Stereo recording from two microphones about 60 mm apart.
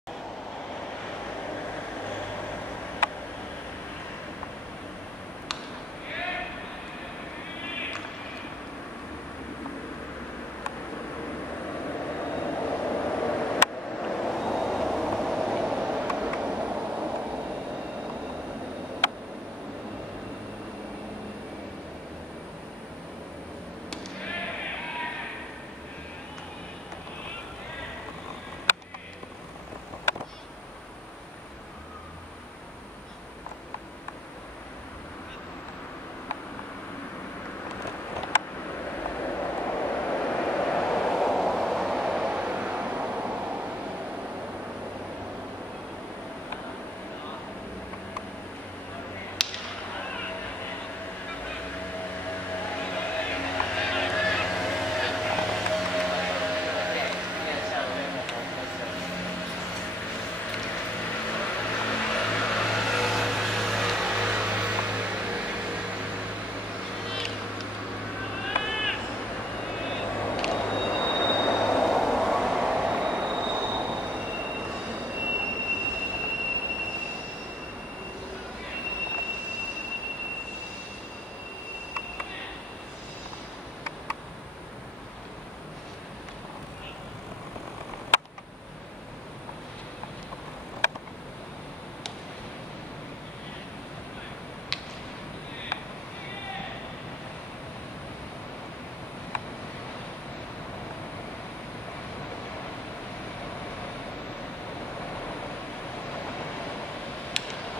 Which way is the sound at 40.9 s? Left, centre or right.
Centre.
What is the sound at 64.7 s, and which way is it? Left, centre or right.
Vehicle, right.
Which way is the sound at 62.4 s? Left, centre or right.
Left.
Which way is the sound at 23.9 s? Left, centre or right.
Centre.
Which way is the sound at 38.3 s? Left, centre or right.
Left.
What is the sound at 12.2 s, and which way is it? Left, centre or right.
Vehicle, left.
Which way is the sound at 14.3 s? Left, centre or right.
Centre.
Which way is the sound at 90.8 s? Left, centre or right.
Left.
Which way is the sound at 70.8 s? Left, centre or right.
Left.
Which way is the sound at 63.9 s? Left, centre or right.
Centre.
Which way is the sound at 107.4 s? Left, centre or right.
Centre.